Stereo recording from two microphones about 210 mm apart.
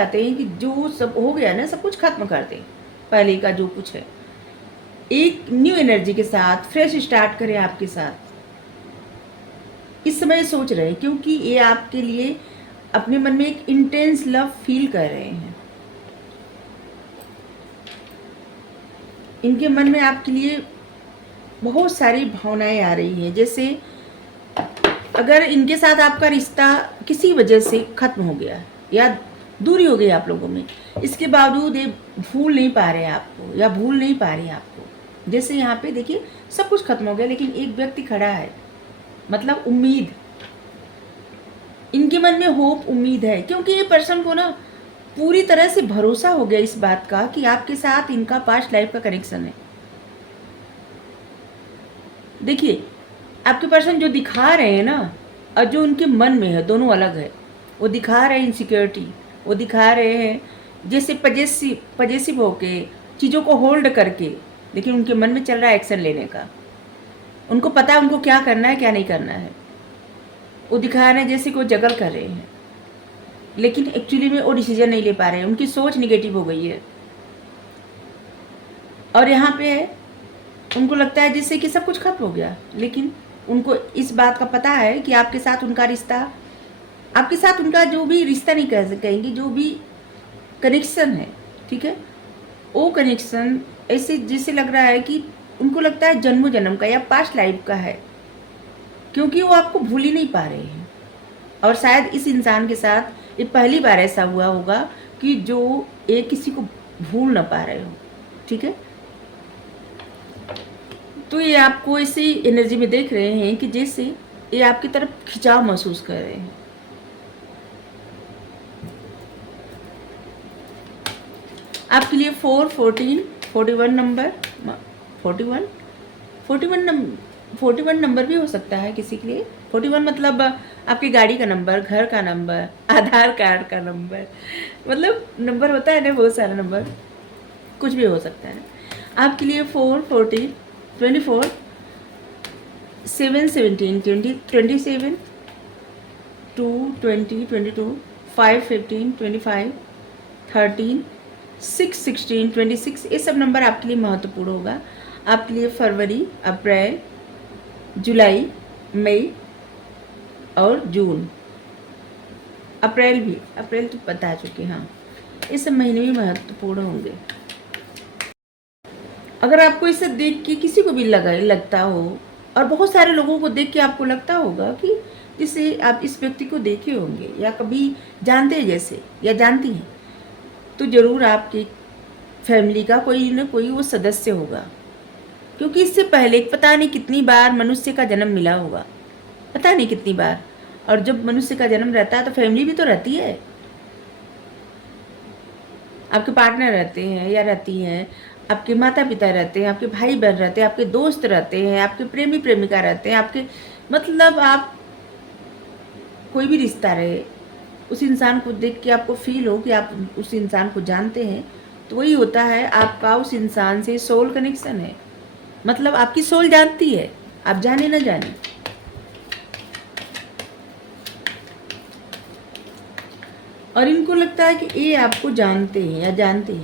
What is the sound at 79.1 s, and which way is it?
A woman's voice, 50° right (ahead or behind).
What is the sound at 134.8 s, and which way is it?
A woman's voice, 50° right (ahead or behind).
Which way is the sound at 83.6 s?
50° right (ahead or behind).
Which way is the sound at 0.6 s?
50° right (ahead or behind).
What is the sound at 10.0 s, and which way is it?
A woman's voice, 50° right (ahead or behind).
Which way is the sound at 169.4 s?
50° right (ahead or behind).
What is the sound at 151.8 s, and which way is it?
Speech, 50° right (ahead or behind).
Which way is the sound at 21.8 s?
50° right (ahead or behind).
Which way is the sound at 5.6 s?
50° right (ahead or behind).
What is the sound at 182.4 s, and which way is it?
Speech, 50° right (ahead or behind).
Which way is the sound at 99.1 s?
50° right (ahead or behind).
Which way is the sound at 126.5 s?
50° right (ahead or behind).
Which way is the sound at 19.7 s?
50° right (ahead or behind).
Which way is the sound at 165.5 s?
50° right (ahead or behind).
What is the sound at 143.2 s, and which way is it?
Speech, 50° right (ahead or behind).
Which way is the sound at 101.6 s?
50° right (ahead or behind).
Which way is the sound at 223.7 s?
50° right (ahead or behind).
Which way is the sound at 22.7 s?
50° right (ahead or behind).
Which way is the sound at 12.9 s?
50° right (ahead or behind).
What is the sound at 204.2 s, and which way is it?
Speech, 50° right (ahead or behind).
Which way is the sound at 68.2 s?
50° right (ahead or behind).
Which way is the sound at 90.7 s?
50° right (ahead or behind).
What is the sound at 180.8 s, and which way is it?
A woman's voice, 50° right (ahead or behind).